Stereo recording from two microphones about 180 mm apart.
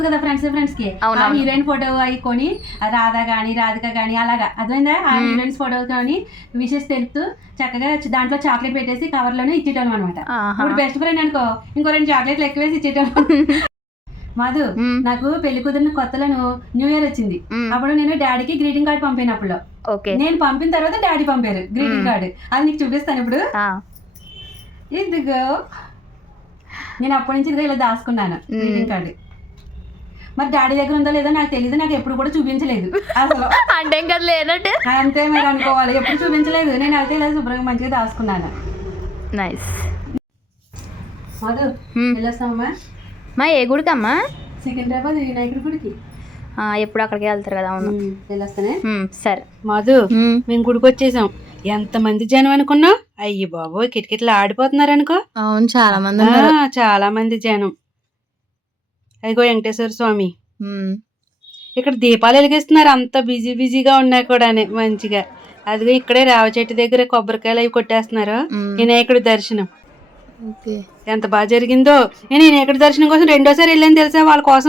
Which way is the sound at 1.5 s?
25° right (ahead or behind).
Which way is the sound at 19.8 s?
5° left (ahead or behind).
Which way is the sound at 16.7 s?
15° right (ahead or behind).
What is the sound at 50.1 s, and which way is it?
Speech, 15° right (ahead or behind).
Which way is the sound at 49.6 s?
5° right (ahead or behind).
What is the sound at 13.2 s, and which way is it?
Speech, 5° right (ahead or behind).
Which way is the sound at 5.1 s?
Centre (ahead or behind).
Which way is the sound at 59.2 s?
5° right (ahead or behind).